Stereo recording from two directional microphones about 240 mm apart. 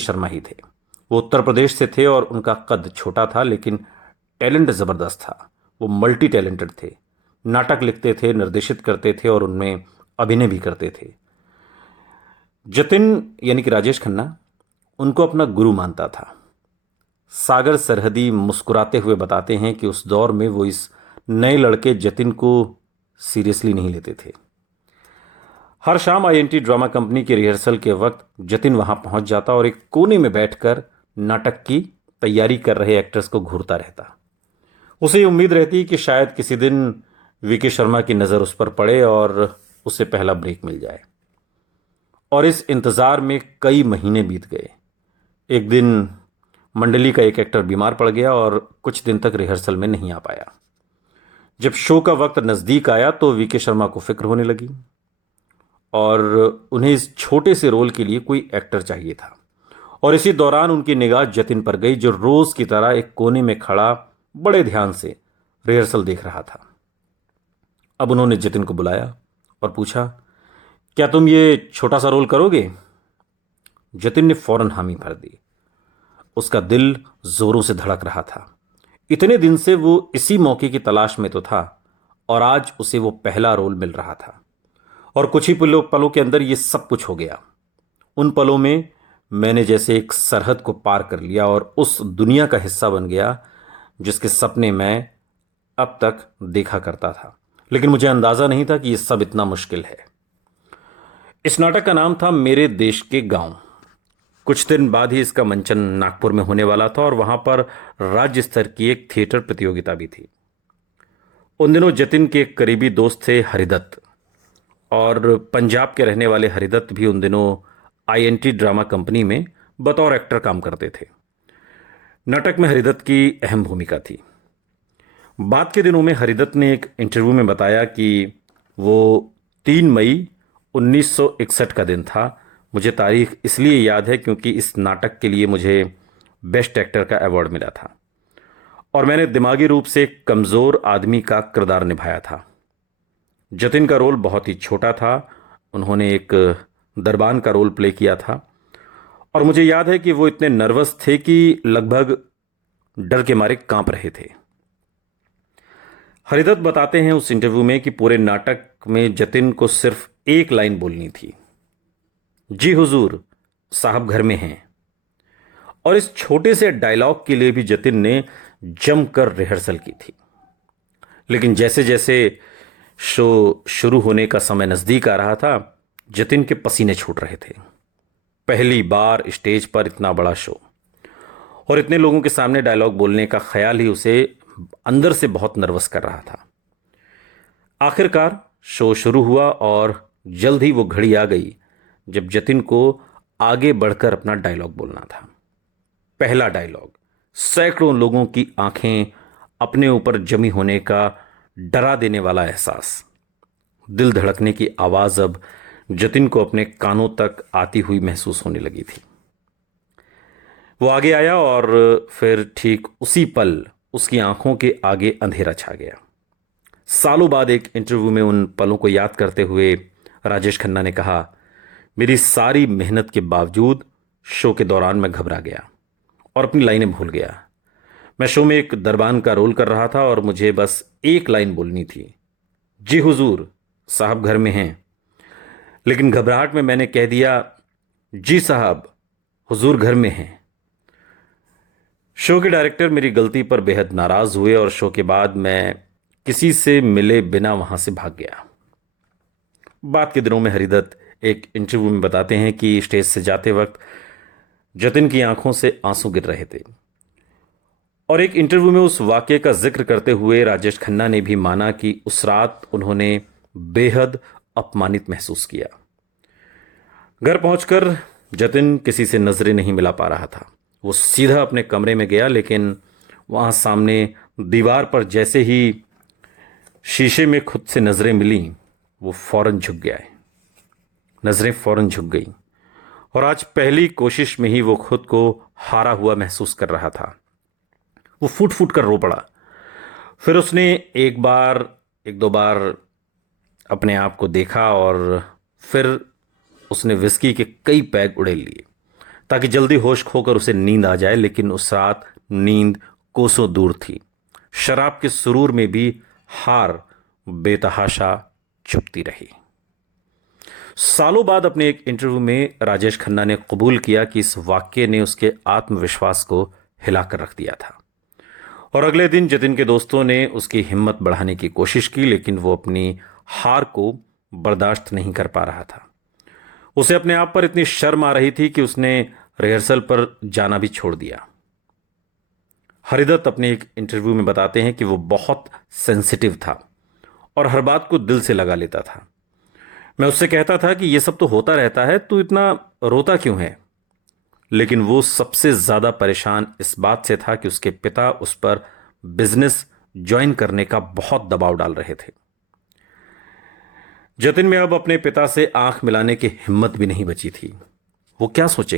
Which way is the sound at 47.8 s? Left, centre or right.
Right.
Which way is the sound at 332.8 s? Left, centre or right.
Right.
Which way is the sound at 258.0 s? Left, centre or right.
Right.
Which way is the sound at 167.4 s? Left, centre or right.
Right.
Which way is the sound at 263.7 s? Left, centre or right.
Right.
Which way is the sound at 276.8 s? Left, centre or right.
Right.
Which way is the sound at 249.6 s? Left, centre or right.
Right.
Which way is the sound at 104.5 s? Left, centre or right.
Right.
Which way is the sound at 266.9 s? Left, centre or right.
Right.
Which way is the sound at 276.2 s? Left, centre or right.
Right.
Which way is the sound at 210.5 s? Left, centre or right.
Right.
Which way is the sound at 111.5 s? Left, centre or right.
Right.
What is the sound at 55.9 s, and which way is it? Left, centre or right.
Speech, right.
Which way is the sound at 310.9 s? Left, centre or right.
Right.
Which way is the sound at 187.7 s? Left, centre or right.
Right.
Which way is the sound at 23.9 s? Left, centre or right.
Right.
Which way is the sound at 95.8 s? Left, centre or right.
Right.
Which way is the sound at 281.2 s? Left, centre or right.
Right.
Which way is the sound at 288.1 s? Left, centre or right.
Right.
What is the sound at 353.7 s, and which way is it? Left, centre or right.
Speech, right.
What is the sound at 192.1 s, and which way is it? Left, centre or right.
Speech, right.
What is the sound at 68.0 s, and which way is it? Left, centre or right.
Speech, right.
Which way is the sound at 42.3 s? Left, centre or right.
Right.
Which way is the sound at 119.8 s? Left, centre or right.
Right.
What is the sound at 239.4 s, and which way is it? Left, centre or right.
Speech, right.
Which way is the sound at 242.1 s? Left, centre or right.
Right.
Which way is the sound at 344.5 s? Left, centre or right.
Right.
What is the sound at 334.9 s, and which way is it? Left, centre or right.
Speech, right.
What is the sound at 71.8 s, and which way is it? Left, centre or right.
Speech, right.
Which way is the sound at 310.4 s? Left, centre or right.
Right.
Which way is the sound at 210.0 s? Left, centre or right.
Right.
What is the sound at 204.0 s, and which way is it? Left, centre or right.
Speech, right.